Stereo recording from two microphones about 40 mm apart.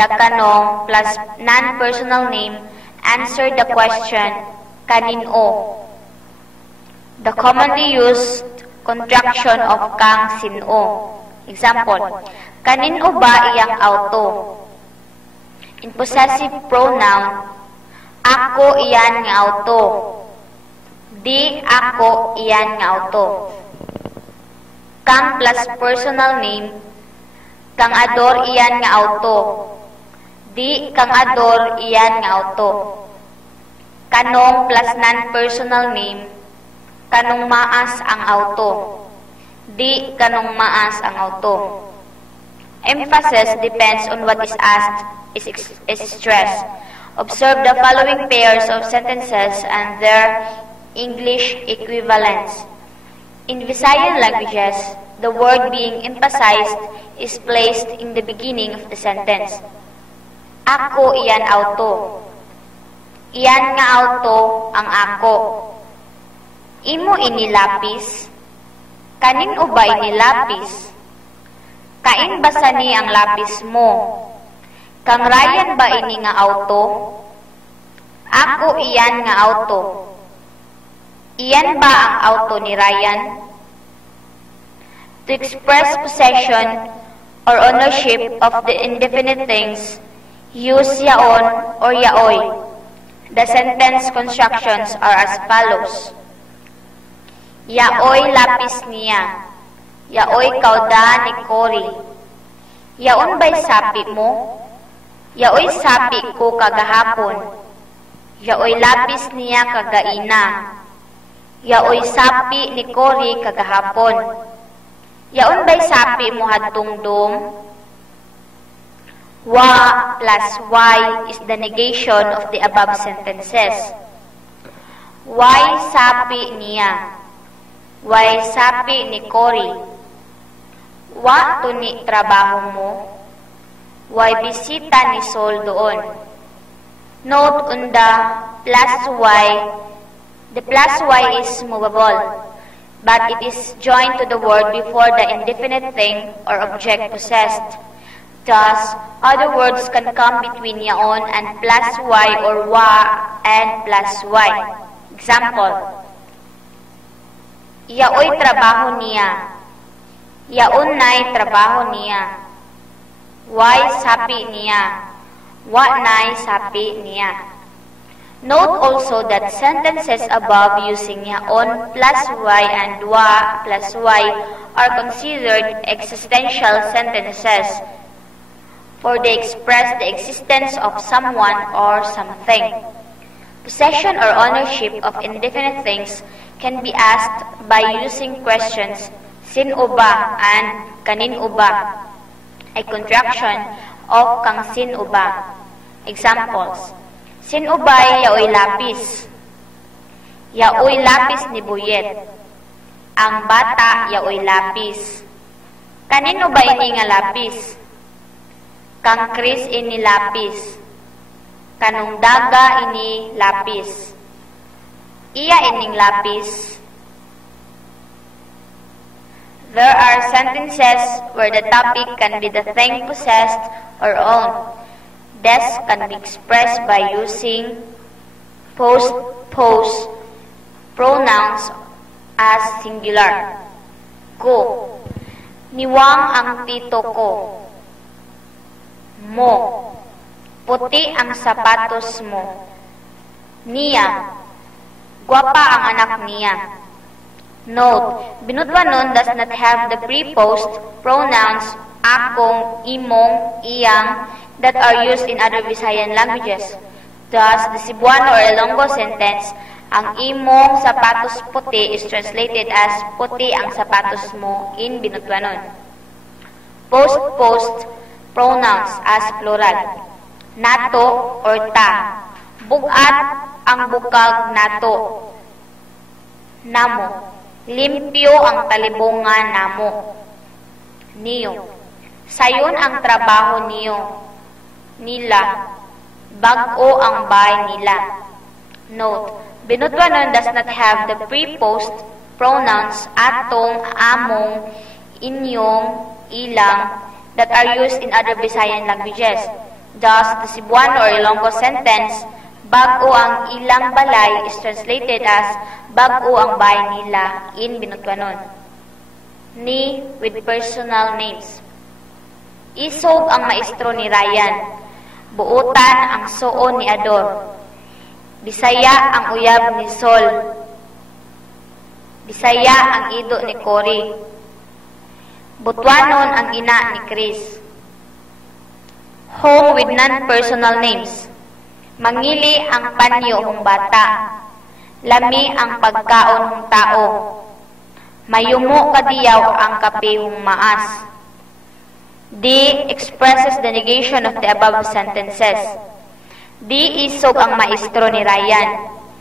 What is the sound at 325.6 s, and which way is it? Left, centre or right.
A woman's voice, left.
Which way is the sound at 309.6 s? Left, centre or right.
Left.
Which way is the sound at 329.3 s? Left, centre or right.
Left.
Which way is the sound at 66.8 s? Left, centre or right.
Left.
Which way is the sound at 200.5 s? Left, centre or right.
Left.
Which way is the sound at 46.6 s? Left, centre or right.
Left.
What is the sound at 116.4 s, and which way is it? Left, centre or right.
A woman's voice, left.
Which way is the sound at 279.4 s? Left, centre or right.
Left.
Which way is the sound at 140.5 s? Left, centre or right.
Left.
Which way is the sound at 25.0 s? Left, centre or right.
Centre.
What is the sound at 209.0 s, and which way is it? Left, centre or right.
A woman's voice, left.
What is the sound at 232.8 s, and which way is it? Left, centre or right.
A woman's voice, left.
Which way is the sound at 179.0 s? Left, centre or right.
Left.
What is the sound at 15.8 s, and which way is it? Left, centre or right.
A woman's voice, left.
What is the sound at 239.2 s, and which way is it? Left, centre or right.
A woman's voice, left.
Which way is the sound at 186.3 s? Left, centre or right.
Left.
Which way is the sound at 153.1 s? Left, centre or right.
Left.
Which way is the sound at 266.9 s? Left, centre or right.
Left.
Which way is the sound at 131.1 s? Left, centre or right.
Left.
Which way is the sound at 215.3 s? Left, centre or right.
Left.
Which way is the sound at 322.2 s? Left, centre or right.
Left.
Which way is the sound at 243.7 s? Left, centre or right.
Left.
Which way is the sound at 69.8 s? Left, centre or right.
Left.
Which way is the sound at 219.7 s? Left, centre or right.
Left.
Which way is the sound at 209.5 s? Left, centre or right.
Left.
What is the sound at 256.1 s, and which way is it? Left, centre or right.
A woman's voice, left.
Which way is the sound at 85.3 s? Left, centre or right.
Left.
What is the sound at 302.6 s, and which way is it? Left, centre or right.
A woman's voice, left.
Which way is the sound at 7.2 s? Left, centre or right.
Left.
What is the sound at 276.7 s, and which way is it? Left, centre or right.
A woman's voice, left.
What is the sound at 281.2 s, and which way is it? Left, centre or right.
A man's voice, left.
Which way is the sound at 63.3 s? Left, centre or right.
Left.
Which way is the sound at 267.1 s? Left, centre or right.
Left.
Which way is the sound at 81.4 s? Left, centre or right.
Left.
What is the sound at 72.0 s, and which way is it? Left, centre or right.
A woman's voice, left.